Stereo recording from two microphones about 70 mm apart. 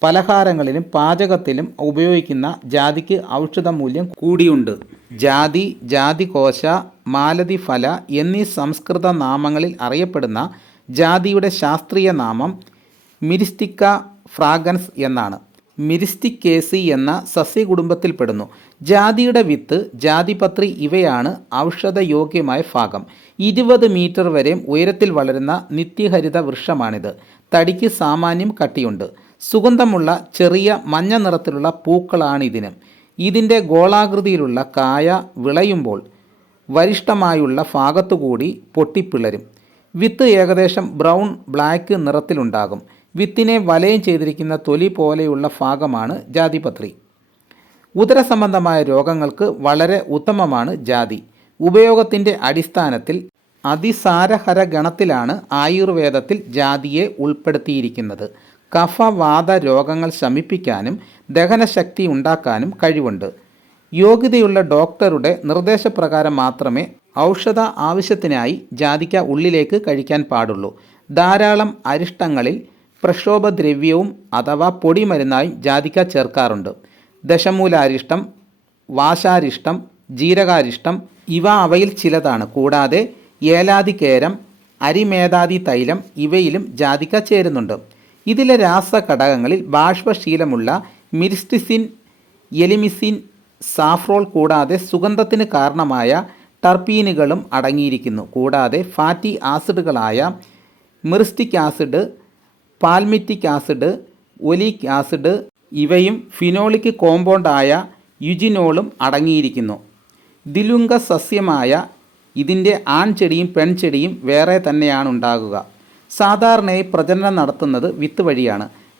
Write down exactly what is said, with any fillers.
പലഹാരങ്ങളിലും പാചകത്തിലും ഉപയോഗിക്കുന്ന ജാതിക്ക് ഔഷധ മൂല്യം കൂടിയുണ്ട്. ജാതി, ജാതികോശ, മാലതിഫല എന്നീ സംസ്കൃത നാമങ്ങളിൽ അറിയപ്പെടുന്ന ജാതിയുടെ ശാസ്ത്രീയ നാമം മിരിസ്റ്റിക്ക ഫ്രാഗൻസ് എന്നാണ്. മിരിസ്റ്റിക്കേസി എന്ന സസ്യകുടുംബത്തിൽപ്പെടുന്നു. ജാതിയുടെ വിത്ത്, ജാതിപത്രി ഇവയാണ് ഔഷധയോഗ്യമായ ഭാഗം. ഇരുപത് മീറ്റർ വരെ ഉയരത്തിൽ വളരുന്ന നിത്യഹരിത വൃക്ഷമാണിത്. തടിക്ക് സാമാന്യം കട്ടിയുണ്ട്. സുഗന്ധമുള്ള ചെറിയ മഞ്ഞ നിറത്തിലുള്ള പൂക്കളാണിതിന്. ഇതിൻ്റെ ഗോളാകൃതിയിലുള്ള കായ വിളയുമ്പോൾ വരിഷ്ഠമായുള്ള ഭാഗത്തുകൂടി പൊട്ടിപ്പിളരും. വിത്ത് ഏകദേശം ബ്രൗൺ ബ്ലാക്ക് നിറത്തിലുണ്ടാകും. വിത്തിനെ വലയം ചെയ്തിരിക്കുന്ന തൊലി പോലെയുള്ള ഭാഗമാണ് ജാതിപത്രി. ഉദരസംബന്ധമായ രോഗങ്ങൾക്ക് വളരെ ഉത്തമമാണ് ജാതി. ഉപയോഗത്തിൻ്റെ അടിസ്ഥാനത്തിൽ അതിസാരഹര ഗണത്തിലാണ് ആയുർവേദത്തിൽ ജാതിയെ ഉൾപ്പെടുത്തിയിരിക്കുന്നത്. കഫവാത രോഗങ്ങൾ ശമിപ്പിക്കാനും ദഹനശക്തി ഉണ്ടാക്കാനും കഴിവുണ്ട്. യോഗ്യതയുള്ള ഡോക്ടറുടെ നിർദ്ദേശപ്രകാരം മാത്രമേ ഔഷധ ആവശ്യത്തിനായി ജാതിക്ക ഉള്ളിലേക്ക് കഴിക്കാൻ പാടുള്ളൂ. ധാരാളം അരിഷ്ടങ്ങളിൽ പ്രക്ഷോഭദ്രവ്യവും അഥവാ പൊടിമരുന്നായും ജാതിക്ക ചേർക്കാറുണ്ട്. ദശമൂലാരിഷ്ടം, വാശാരിഷ്ടം, ജീരകാരിഷ്ടം ഇവ അവയിൽ ചിലതാണ്. കൂടാതെ ഏലാദികേരം, അരിമേധാദി തൈലം ഇവയിലും ജാതിക്ക ചേരുന്നുണ്ട്. ഇതിലെ രാസഘടകങ്ങളിൽ ബാഷ്പശീലമുള്ള മിരിസ്റ്റിസിൻ, എലിമിസിൻ, സാഫ്രോൾ കൂടാതെ സുഗന്ധത്തിന് കാരണമായ ടർപ്പീനുകളും അടങ്ങിയിരിക്കുന്നു. കൂടാതെ fatty ആസിഡുകളായ myristic acid, palmitic acid, oleic acid ഇവയും ഫിനോളിക് കോമ്പൗണ്ടായ യുജിനോളും അടങ്ങിയിരിക്കുന്നു. ദിലുങ്ക സസ്യമായ ഇതിൻ്റെ ആൺചെടിയും പെൺചെടിയും വേറെ തന്നെയാണ് ഉണ്ടാകുക. സാധാരണയായി പ്രജനനം നടത്തുന്നത് വിത്ത് വഴിയാണ്.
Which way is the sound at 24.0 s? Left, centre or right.
Right.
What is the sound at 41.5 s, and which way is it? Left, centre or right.
Speech, right.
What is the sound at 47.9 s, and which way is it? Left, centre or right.
Speech, right.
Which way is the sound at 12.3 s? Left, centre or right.
Centre.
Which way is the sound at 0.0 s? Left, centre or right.
Right.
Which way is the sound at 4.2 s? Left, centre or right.
Right.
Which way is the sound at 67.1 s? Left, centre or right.
Centre.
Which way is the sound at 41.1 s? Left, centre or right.
Centre.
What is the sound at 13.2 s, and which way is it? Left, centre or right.
Speech, right.